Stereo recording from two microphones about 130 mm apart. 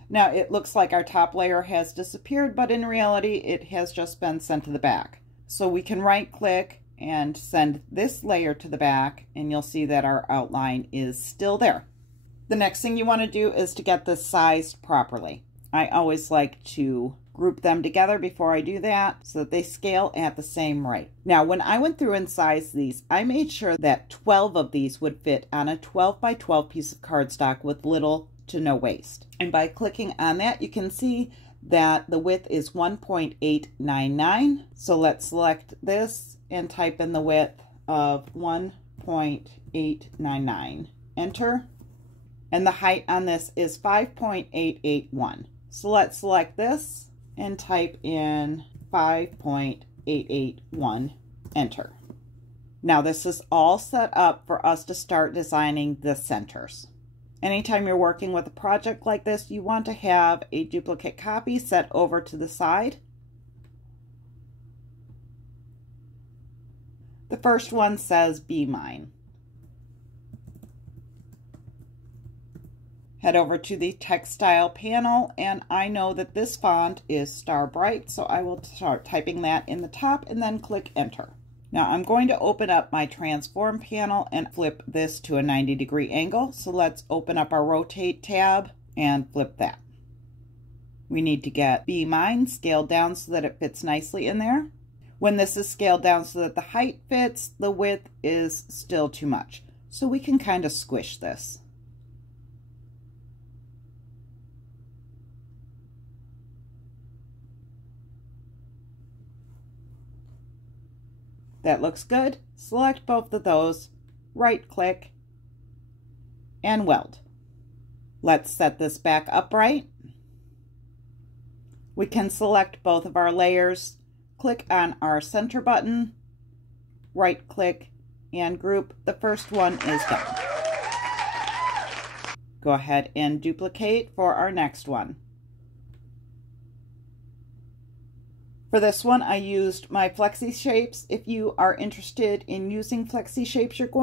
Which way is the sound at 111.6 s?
65° left (ahead or behind).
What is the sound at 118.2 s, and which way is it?
Speech, 65° left (ahead or behind).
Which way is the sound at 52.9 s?
65° left (ahead or behind).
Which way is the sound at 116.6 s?
65° left (ahead or behind).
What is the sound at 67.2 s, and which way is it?
Speech, 65° left (ahead or behind).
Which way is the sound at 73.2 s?
85° left.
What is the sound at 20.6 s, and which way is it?
Speech, 60° left (ahead or behind).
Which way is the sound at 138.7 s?
60° left (ahead or behind).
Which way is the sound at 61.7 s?
60° left (ahead or behind).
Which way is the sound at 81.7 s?
80° left.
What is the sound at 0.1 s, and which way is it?
Speech, 80° left.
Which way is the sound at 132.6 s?
65° left (ahead or behind).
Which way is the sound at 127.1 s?
65° left (ahead or behind).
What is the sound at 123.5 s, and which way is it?
Speech, 65° left (ahead or behind).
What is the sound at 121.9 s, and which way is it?
Speech, 65° left (ahead or behind).